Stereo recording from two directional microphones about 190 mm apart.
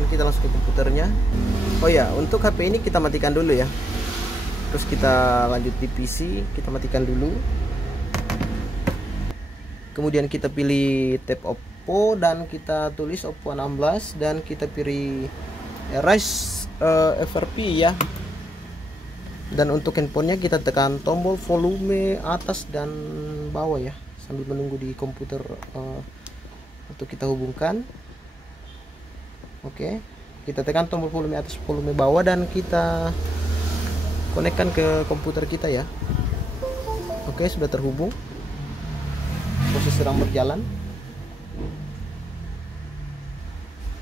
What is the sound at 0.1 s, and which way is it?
Speech, 15° left (ahead or behind).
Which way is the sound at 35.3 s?
20° left (ahead or behind).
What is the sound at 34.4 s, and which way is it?
Speech, 5° left (ahead or behind).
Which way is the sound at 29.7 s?
5° left (ahead or behind).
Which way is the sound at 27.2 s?
5° left (ahead or behind).